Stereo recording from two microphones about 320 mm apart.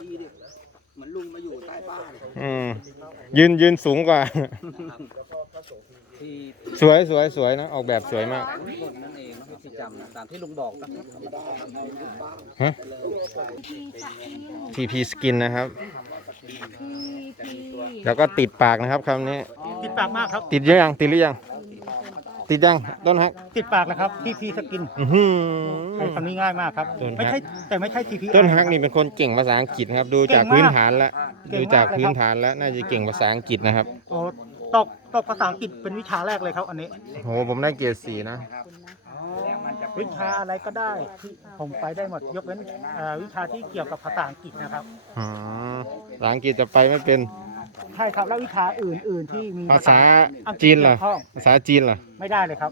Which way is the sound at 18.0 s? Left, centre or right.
Centre.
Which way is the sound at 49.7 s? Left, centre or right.
Right.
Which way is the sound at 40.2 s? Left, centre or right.
Centre.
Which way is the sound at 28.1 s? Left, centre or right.
Right.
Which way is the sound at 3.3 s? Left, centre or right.
Centre.